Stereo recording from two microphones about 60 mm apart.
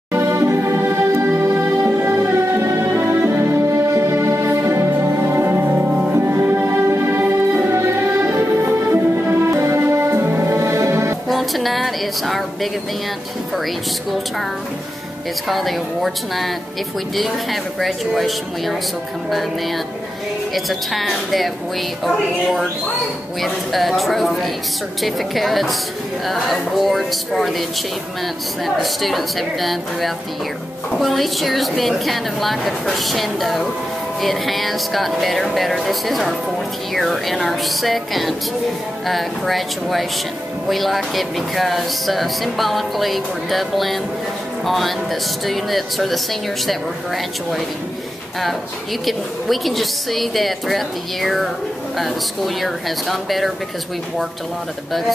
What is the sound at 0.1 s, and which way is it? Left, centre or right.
Music, right.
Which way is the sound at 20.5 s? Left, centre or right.
Centre.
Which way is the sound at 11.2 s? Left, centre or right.
Centre.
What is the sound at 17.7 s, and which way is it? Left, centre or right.
Speech, centre.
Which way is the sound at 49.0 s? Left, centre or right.
Centre.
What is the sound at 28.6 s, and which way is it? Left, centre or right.
A woman's voice, centre.